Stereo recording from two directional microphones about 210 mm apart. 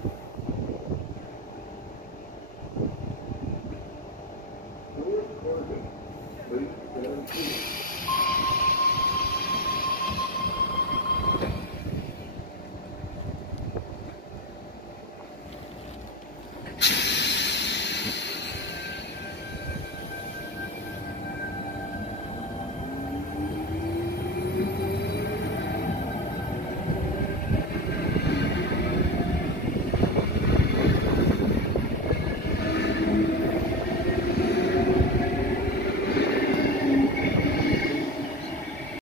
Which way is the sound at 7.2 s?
45° left (ahead or behind).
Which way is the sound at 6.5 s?
45° left (ahead or behind).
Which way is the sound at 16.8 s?
55° left (ahead or behind).